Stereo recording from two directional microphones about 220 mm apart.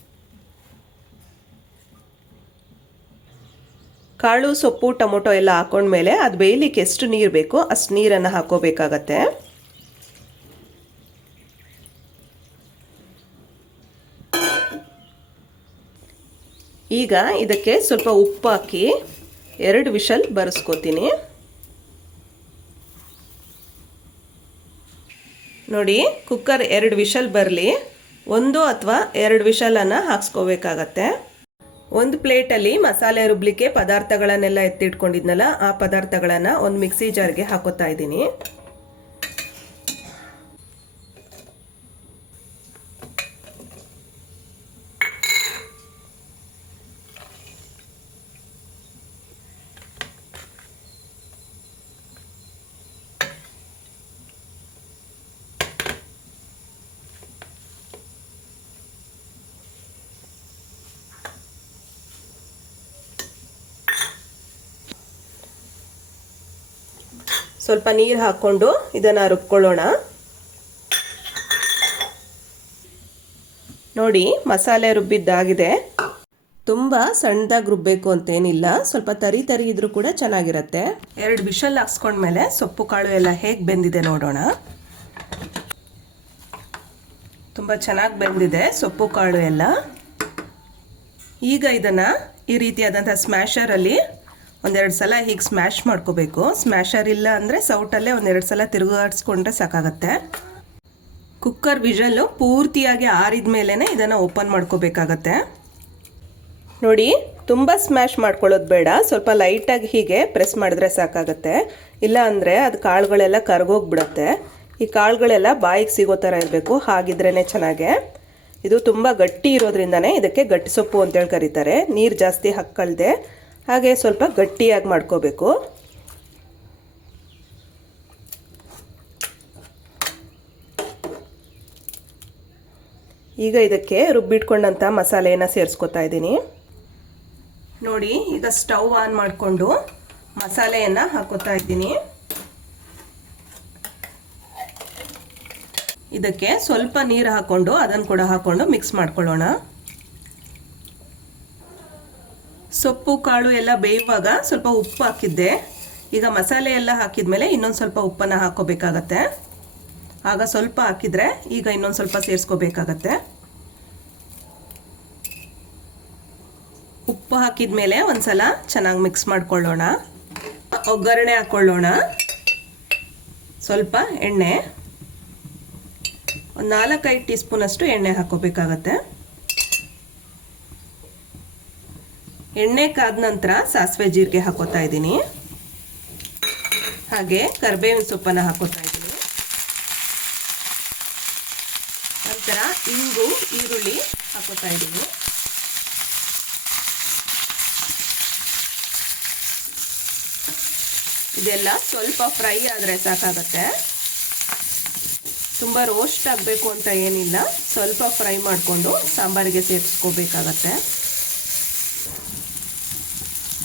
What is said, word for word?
ಕಾಳು ಸೊಪ್ಪು ಟೊಮೊಟೊ ಎಲ್ಲ ಹಾಕೊಂಡ್ಮೇಲೆ ಅದು ಬೇಯಲಿಕ್ಕೆ ಎಷ್ಟು ನೀರು ಬೇಕೋ ಅಷ್ಟು ನೀರನ್ನು ಹಾಕೋಬೇಕಾಗತ್ತೆ. ಈಗ ಇದಕ್ಕೆ ಸ್ವಲ್ಪ ಉಪ್ಪು ಹಾಕಿ ಎರಡು ವಿಷಲ್ ಬರೆಸ್ಕೋತೀನಿ. ನೋಡಿ, ಕುಕ್ಕರ್ ಎರಡು ವಿಷಲ್ ಬರಲಿ. ಒಂದು ಅಥವಾ ಎರಡು ವಿಷಲನ್ನು ಹಾಕ್ಸ್ಕೋಬೇಕಾಗತ್ತೆ. ಒಂದು ಪ್ಲೇಟಲ್ಲಿ ಮಸಾಲೆ ರುಬ್ಲಿಕ್ಕೆ ಪದಾರ್ಥಗಳನ್ನೆಲ್ಲ ಎತ್ತಿಟ್ಕೊಂಡಿದ್ನಲ್ಲ, ಆ ಪದಾರ್ಥಗಳನ್ನು ಒಂದು ಮಿಕ್ಸಿ ಜಾರ್ಗೆ ಹಾಕೋತಾ ಇದ್ದೀನಿ. ಸ್ವಲ್ಪ ನೀರು ಹಾಕ್ಕೊಂಡು ಇದನ್ನು ರುಬ್ಕೊಳ್ಳೋಣ. ನೋಡಿ, ಮಸಾಲೆ ರುಬ್ಬಿದ್ದಾಗಿದೆ. ತುಂಬ ಸಣ್ಣದಾಗಿ ರುಬ್ಬಬೇಕು ಅಂತೇನಿಲ್ಲ, ಸ್ವಲ್ಪ ತರಿ ತರಿ ಇದ್ರೂ ಕೂಡ ಚೆನ್ನಾಗಿರುತ್ತೆ. ಎರಡು ವಿಷಲ್ ಹಾಕ್ಸ್ಕೊಂಡ್ಮೇಲೆ ಸೊಪ್ಪು ಕಾಳು ಎಲ್ಲ ಹೇಗೆ ಬೆಂದಿದೆ ನೋಡೋಣ. ತುಂಬ ಚೆನ್ನಾಗಿ ಬೆಂದಿದೆ ಸೊಪ್ಪು ಕಾಳು ಎಲ್ಲ. ಈಗ ಇದನ್ನು ಈ ರೀತಿಯಾದಂಥ ಸ್ಮ್ಯಾಶರಲ್ಲಿ ಒಂದೆರಡು ಸಲ ಹೀಗೆ ಸ್ಮ್ಯಾಶ್ ಮಾಡ್ಕೋಬೇಕು. ಸ್ಮ್ಯಾಶರ್ ಇಲ್ಲ ಅಂದರೆ ಸೌಟಲ್ಲೇ ಒಂದೆರಡು ಸಲ ತಿರುಗಾಡಿಸ್ಕೊಂಡ್ರೆ ಸಾಕಾಗತ್ತೆ. ಕುಕ್ಕರ್ ವಿಷಲ್ಲು ಪೂರ್ತಿಯಾಗಿ ಆರಿದ ಮೇಲೇ ಇದನ್ನು ಓಪನ್ ಮಾಡ್ಕೋಬೇಕಾಗತ್ತೆ. ನೋಡಿ, ತುಂಬ ಸ್ಮ್ಯಾಶ್ ಮಾಡ್ಕೊಳ್ಳೋದು ಬೇಡ, ಸ್ವಲ್ಪ ಲೈಟಾಗಿ ಹೀಗೆ ಪ್ರೆಸ್ ಮಾಡಿದ್ರೆ ಸಾಕಾಗತ್ತೆ. ಇಲ್ಲ ಅಂದರೆ ಅದು ಕಾಳುಗಳೆಲ್ಲ ಕರ್ಗೋಗ್ಬಿಡುತ್ತೆ. ಈ ಕಾಳುಗಳೆಲ್ಲ ಬಾಯಿಗೆ ಸಿಗೋ ಥರ ಇರಬೇಕು, ಹಾಗಿದ್ರೇ ಚೆನ್ನಾಗೆ. ಇದು ತುಂಬ ಗಟ್ಟಿ ಇರೋದ್ರಿಂದನೇ ಇದಕ್ಕೆ ಗಟ್ಟಿ ಸೊಪ್ಪು ಅಂತೇಳಿ ಕರೀತಾರೆ. ನೀರು ಜಾಸ್ತಿ ಹಾಕ್ಕೊಳ್ದೆ ಹಾಗೆ ಸ್ವಲ್ಪ ಗಟ್ಟಿಯಾಗಿ ಮಾಡ್ಕೋಬೇಕು. ಈಗ ಇದಕ್ಕೆ ರುಬ್ಬಿಟ್ಕೊಂಡಂಥ ಮಸಾಲೆಯನ್ನು ಸೇರಿಸ್ಕೊತಾ ಇದ್ದೀನಿ. ನೋಡಿ, ಈಗ ಸ್ಟವ್ ಆನ್ ಮಾಡಿಕೊಂಡು ಮಸಾಲೆಯನ್ನು ಹಾಕೋತಾ ಇದ್ದೀನಿ. ಇದಕ್ಕೆ ಸ್ವಲ್ಪ ನೀರು ಹಾಕ್ಕೊಂಡು ಅದನ್ನು ಕೂಡ ಹಾಕ್ಕೊಂಡು ಮಿಕ್ಸ್ ಮಾಡ್ಕೊಳ್ಳೋಣ. ಸೊಪ್ಪು ಕಾಳು ಎಲ್ಲ ಬೇಯುವಾಗ ಸ್ವಲ್ಪ ಉಪ್ಪು ಹಾಕಿದ್ದೆ. ಈಗ ಮಸಾಲೆ ಎಲ್ಲ ಹಾಕಿದ್ಮೇಲೆ ಇನ್ನೊಂದು ಸ್ವಲ್ಪ ಉಪ್ಪನ್ನು ಹಾಕೋಬೇಕಾಗತ್ತೆ. ಆಗ ಸ್ವಲ್ಪ ಹಾಕಿದರೆ ಈಗ ಇನ್ನೊಂದು ಸ್ವಲ್ಪ ಸೇರಿಸ್ಕೋಬೇಕಾಗತ್ತೆ. ಉಪ್ಪು ಹಾಕಿದ್ಮೇಲೆ ಒಂದು ಸಲ ಚೆನ್ನಾಗಿ ಮಿಕ್ಸ್ ಮಾಡ್ಕೊಳ್ಳೋಣ. ಒಗ್ಗರಣೆ ಹಾಕ್ಕೊಳ್ಳೋಣ. ಸ್ವಲ್ಪ ಎಣ್ಣೆ, ಒಂದು ನಾಲ್ಕೈದು ಟೀ ಸ್ಪೂನಷ್ಟು ಎಣ್ಣೆ ಹಾಕೋಬೇಕಾಗತ್ತೆ. ಎಣ್ಣೆ ಕಾದ ನಂತರ ಸಾಸಿವೆ ಜೀರಿಗೆ ಹಾಕೋತಾ ಇದ್ದೀನಿ. ಹಾಗೆ ಕರಿಬೇವಿನ ಸೊಪ್ಪನ್ನು ಹಾಕೋತಾ ಇದ್ದೀನಿ. ನಂತರ ಇಂಗು, ಈರುಳ್ಳಿ ಹಾಕೋತಾ ಇದ್ದೀನಿ. ಇದೆಲ್ಲ ಸ್ವಲ್ಪ ಫ್ರೈ ಆದರೆ ಸಾಕಾಗತ್ತೆ. ತುಂಬ ರೋಸ್ಟ್ ಆಗಬೇಕು ಅಂತ ಏನಿಲ್ಲ, ಸ್ವಲ್ಪ ಫ್ರೈ ಮಾಡಿಕೊಂಡು ಸಾಂಬಾರಿಗೆ ಸೇರಿಸ್ಕೋಬೇಕಾಗತ್ತೆ.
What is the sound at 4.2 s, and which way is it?
Speech, 5° right (ahead or behind).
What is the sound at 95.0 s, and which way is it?
Speech, 50° right (ahead or behind).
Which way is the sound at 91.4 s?
50° right (ahead or behind).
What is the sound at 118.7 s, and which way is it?
Speech, centre (ahead or behind).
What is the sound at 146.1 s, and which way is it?
A woman's voice, 50° right (ahead or behind).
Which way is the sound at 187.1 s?
45° right (ahead or behind).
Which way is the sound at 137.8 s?
50° right (ahead or behind).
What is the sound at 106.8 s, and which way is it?
Speech, 5° right (ahead or behind).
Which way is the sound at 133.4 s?
10° right (ahead or behind).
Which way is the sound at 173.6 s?
50° right (ahead or behind).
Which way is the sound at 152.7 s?
50° right (ahead or behind).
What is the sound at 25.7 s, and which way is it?
Speech, centre (ahead or behind).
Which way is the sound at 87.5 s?
45° right (ahead or behind).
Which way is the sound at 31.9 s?
45° left (ahead or behind).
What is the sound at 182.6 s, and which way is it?
A woman's voice, 50° right (ahead or behind).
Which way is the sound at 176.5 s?
50° right (ahead or behind).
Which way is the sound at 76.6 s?
20° right (ahead or behind).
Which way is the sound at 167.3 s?
50° right (ahead or behind).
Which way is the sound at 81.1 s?
55° right (ahead or behind).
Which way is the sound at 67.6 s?
10° right (ahead or behind).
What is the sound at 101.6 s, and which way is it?
Speech, 50° right (ahead or behind).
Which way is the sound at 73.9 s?
10° right (ahead or behind).